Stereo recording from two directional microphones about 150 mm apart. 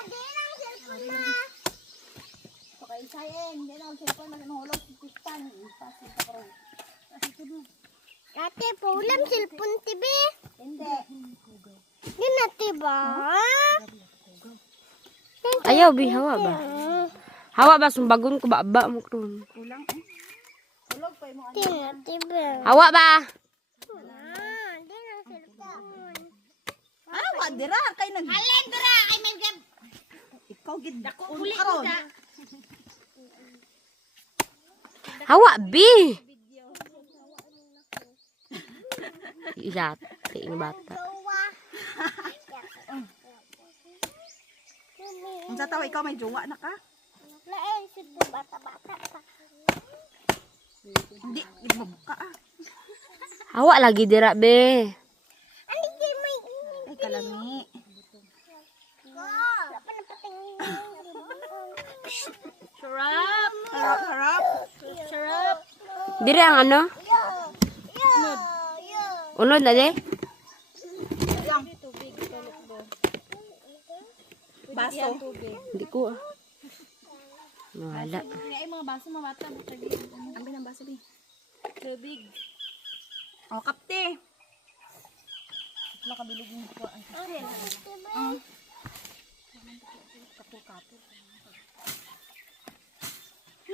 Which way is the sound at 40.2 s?
Centre (ahead or behind).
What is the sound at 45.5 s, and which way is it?
Speech, 20° left (ahead or behind).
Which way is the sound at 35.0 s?
Centre (ahead or behind).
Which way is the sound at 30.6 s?
25° left (ahead or behind).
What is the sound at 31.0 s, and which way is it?
A child's voice, 40° left (ahead or behind).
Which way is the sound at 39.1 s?
25° left (ahead or behind).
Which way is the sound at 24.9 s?
90° left.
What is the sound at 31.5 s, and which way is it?
Speech, 25° left (ahead or behind).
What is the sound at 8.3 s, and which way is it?
A child's voice, 65° left (ahead or behind).